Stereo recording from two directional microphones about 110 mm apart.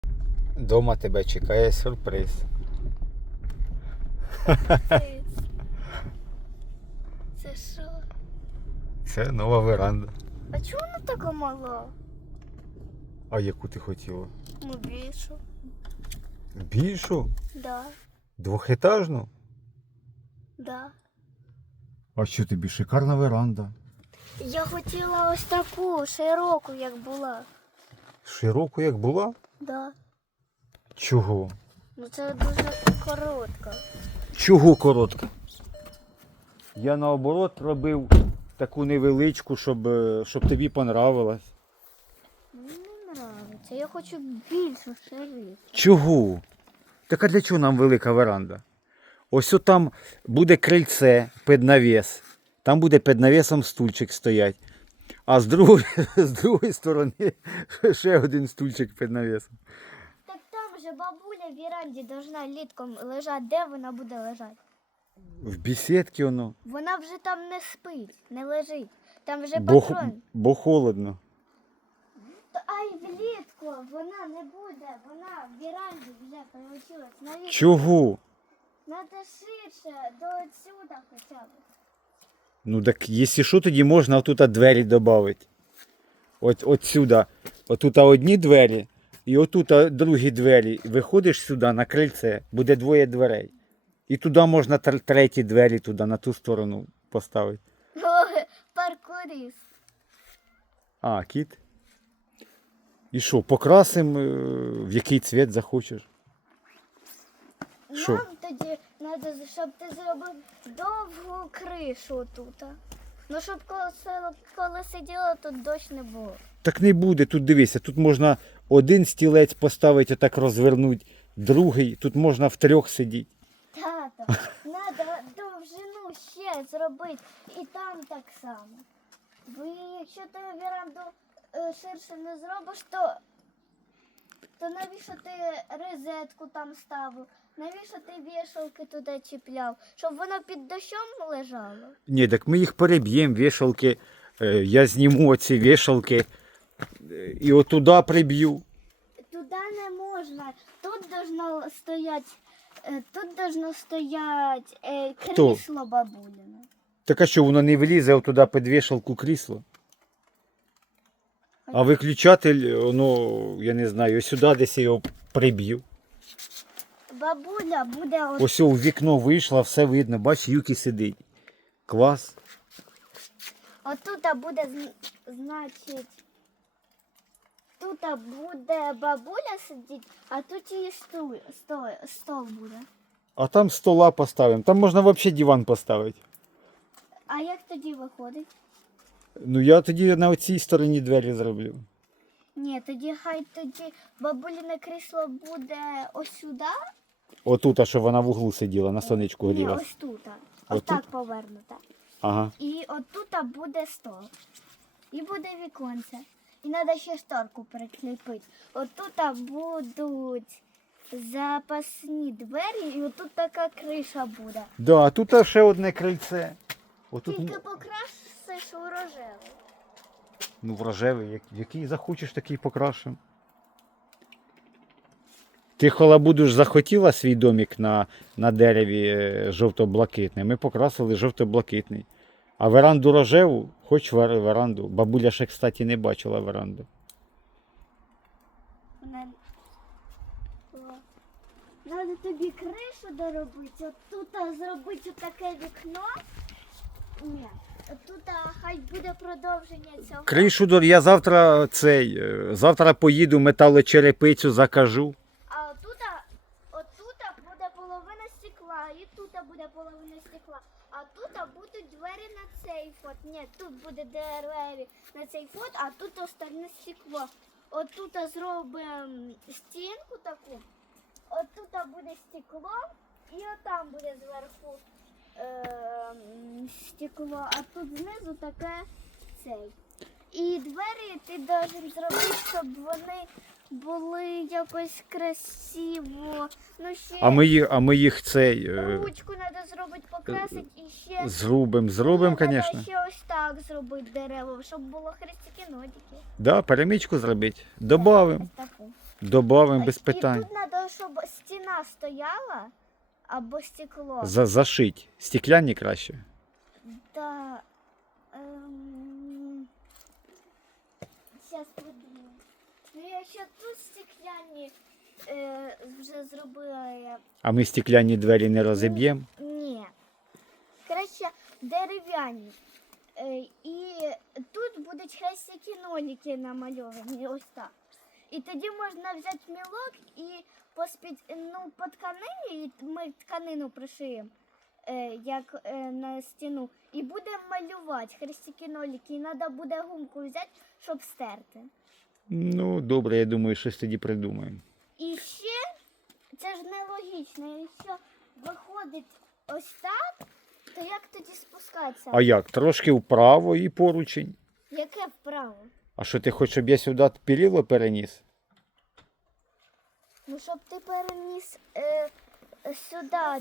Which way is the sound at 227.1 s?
65° right (ahead or behind).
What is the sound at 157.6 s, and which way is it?
Speech, 30° right (ahead or behind).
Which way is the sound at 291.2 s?
50° right (ahead or behind).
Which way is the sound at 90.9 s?
45° right (ahead or behind).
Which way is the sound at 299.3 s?
65° right (ahead or behind).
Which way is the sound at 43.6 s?
5° left (ahead or behind).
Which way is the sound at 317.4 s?
55° right (ahead or behind).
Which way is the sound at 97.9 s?
10° right (ahead or behind).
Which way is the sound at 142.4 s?
25° right (ahead or behind).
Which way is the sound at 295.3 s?
15° right (ahead or behind).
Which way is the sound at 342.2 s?
50° right (ahead or behind).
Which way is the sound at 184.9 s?
80° right.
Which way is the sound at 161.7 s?
65° right (ahead or behind).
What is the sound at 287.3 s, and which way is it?
Speech, 55° right (ahead or behind).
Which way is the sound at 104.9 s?
40° right (ahead or behind).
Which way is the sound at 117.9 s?
50° right (ahead or behind).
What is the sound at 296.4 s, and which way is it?
Speech, 55° right (ahead or behind).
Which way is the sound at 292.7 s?
10° right (ahead or behind).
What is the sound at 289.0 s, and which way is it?
Child singing, 10° right (ahead or behind).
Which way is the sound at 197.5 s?
85° right.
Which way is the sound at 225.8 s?
50° right (ahead or behind).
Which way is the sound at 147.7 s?
50° right (ahead or behind).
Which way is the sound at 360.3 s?
35° right (ahead or behind).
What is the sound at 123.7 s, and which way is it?
Babbling, 20° right (ahead or behind).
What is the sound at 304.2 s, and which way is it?
Speech, 70° right (ahead or behind).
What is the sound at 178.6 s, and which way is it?
Speech, 15° right (ahead or behind).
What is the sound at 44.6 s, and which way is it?
Speech, 20° left (ahead or behind).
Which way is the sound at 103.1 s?
45° right (ahead or behind).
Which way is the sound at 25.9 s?
10° right (ahead or behind).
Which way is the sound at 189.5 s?
90° right.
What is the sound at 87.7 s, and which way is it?
Speech, 70° right (ahead or behind).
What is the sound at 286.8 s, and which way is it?
Speech, 15° right (ahead or behind).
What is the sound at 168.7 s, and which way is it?
Speech, 30° right (ahead or behind).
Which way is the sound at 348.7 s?
25° right (ahead or behind).